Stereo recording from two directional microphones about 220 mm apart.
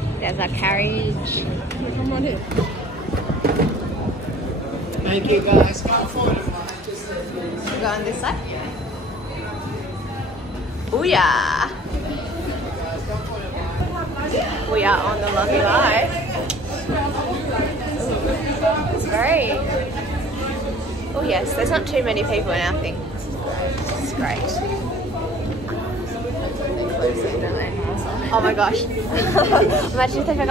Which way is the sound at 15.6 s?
10° right (ahead or behind).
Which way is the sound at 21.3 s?
Centre (ahead or behind).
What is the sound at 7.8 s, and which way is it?
Speech, centre (ahead or behind).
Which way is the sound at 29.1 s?
10° left (ahead or behind).